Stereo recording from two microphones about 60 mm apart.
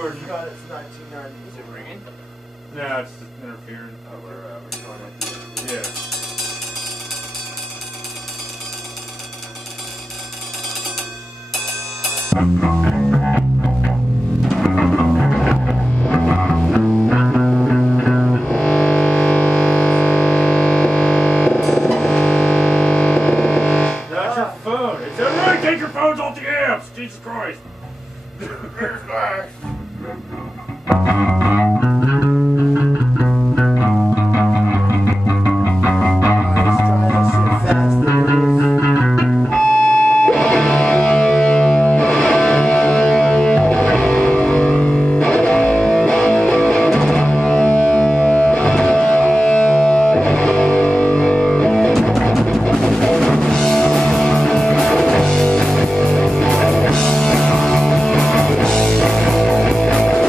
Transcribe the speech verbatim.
Cut it's nineteen ninety. Is it ringing? No, it's just interfering. Oh, we're, uh, we're going like this. Yeah. That's your phone. It's everybody take your phones off the amps. Jesus Christ. Here's back.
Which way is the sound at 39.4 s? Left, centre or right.
Centre.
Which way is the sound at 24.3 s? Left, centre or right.
Centre.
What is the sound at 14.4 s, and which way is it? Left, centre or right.
Music, centre.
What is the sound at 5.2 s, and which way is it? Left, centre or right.
Music, centre.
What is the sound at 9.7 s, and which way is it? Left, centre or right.
Cowbell, centre.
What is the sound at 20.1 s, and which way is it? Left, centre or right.
Music, left.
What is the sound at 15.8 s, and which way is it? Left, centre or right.
Music, left.